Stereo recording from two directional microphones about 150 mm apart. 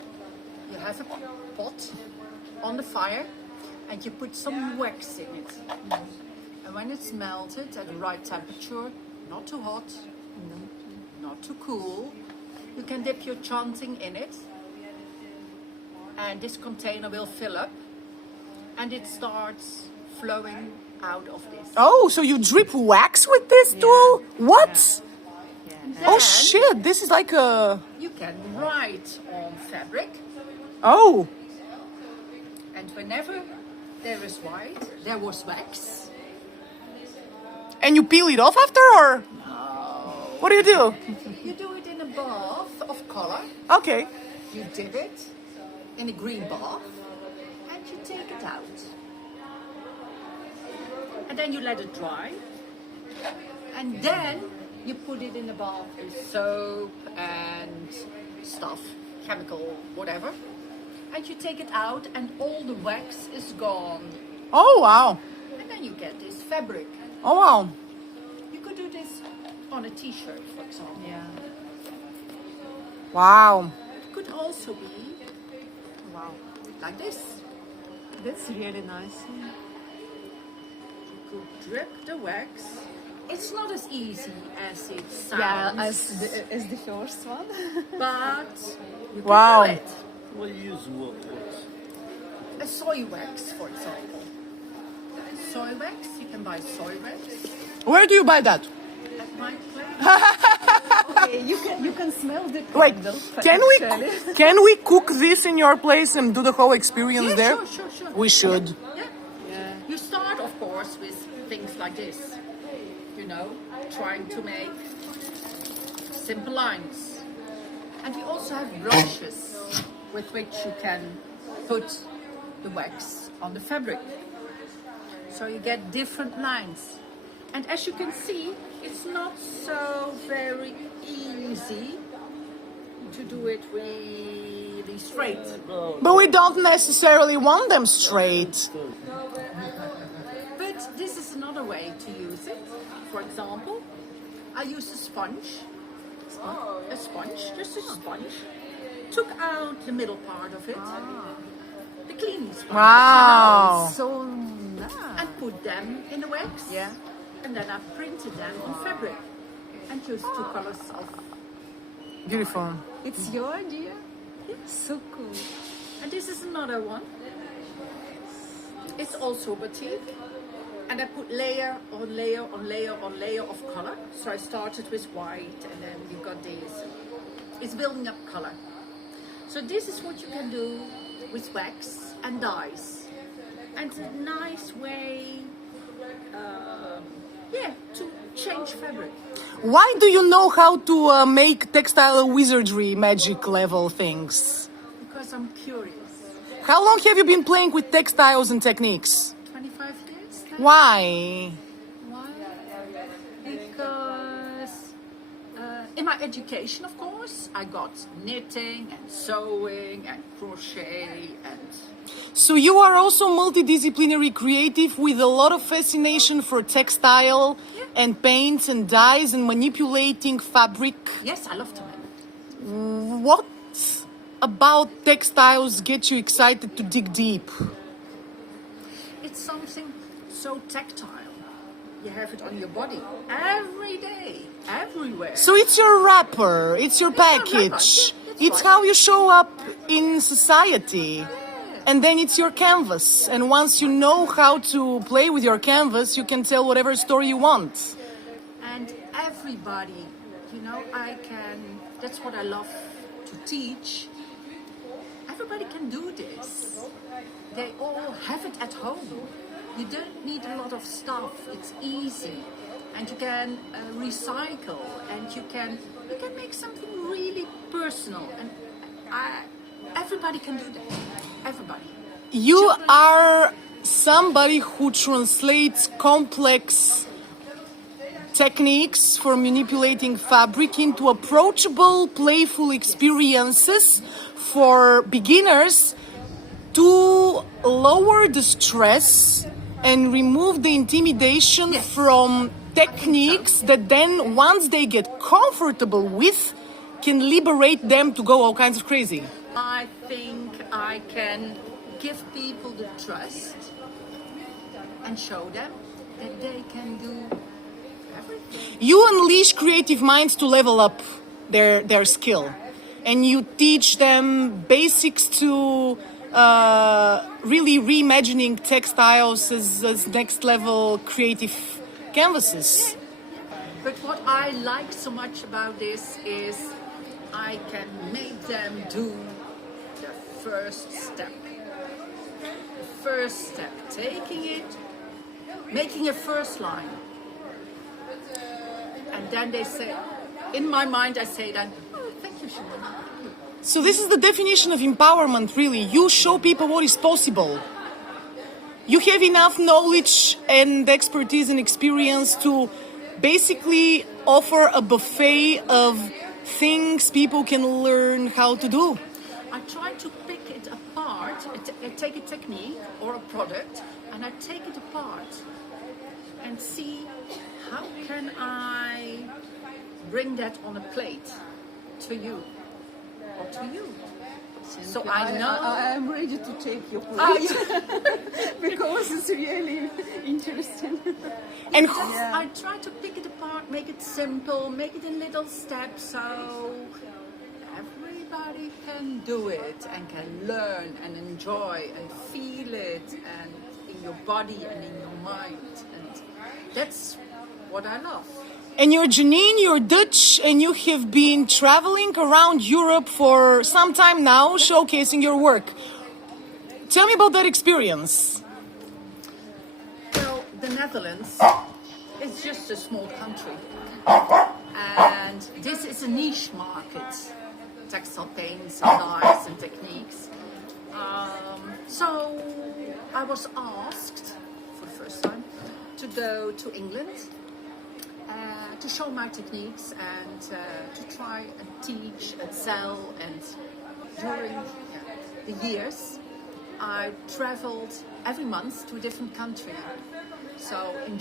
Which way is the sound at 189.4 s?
25° right (ahead or behind).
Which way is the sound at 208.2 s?
10° right (ahead or behind).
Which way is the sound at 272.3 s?
25° right (ahead or behind).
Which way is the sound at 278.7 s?
30° right (ahead or behind).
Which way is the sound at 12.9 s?
15° right (ahead or behind).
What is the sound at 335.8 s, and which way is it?
A woman's voice, 15° right (ahead or behind).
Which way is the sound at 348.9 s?
55° right (ahead or behind).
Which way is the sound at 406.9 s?
35° right (ahead or behind).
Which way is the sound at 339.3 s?
15° right (ahead or behind).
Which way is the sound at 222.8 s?
30° right (ahead or behind).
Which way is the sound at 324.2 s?
15° right (ahead or behind).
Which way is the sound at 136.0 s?
25° right (ahead or behind).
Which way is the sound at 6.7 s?
20° right (ahead or behind).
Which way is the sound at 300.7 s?
5° right (ahead or behind).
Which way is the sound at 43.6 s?
15° right (ahead or behind).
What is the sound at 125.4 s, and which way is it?
A woman's voice, 15° right (ahead or behind).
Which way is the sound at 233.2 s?
15° right (ahead or behind).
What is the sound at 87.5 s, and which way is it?
A woman's voice, 20° right (ahead or behind).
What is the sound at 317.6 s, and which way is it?
Speech, 50° right (ahead or behind).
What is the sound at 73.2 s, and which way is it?
Speech, 20° right (ahead or behind).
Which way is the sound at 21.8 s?
20° right (ahead or behind).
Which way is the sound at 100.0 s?
30° right (ahead or behind).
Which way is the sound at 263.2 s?
15° right (ahead or behind).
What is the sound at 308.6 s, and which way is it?
Speech, 40° right (ahead or behind).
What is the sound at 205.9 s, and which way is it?
A woman's voice, 15° right (ahead or behind).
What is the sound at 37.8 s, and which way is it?
A woman's voice, centre (ahead or behind).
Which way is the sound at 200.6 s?
25° right (ahead or behind).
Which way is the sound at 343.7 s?
50° right (ahead or behind).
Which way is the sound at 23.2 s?
20° right (ahead or behind).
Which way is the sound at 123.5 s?
15° right (ahead or behind).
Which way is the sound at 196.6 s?
25° right (ahead or behind).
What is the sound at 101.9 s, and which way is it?
A woman's voice, 15° right (ahead or behind).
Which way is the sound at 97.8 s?
35° right (ahead or behind).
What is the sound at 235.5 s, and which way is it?
A woman's voice, 30° right (ahead or behind).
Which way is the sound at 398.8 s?
45° right (ahead or behind).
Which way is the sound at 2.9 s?
20° right (ahead or behind).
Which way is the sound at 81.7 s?
15° right (ahead or behind).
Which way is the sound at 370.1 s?
10° right (ahead or behind).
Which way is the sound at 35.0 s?
30° right (ahead or behind).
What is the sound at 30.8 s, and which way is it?
Speech, 20° right (ahead or behind).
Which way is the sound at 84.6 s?
10° right (ahead or behind).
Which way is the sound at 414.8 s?
20° right (ahead or behind).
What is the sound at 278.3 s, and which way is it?
A woman's voice, 35° right (ahead or behind).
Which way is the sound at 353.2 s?
50° right (ahead or behind).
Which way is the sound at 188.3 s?
15° right (ahead or behind).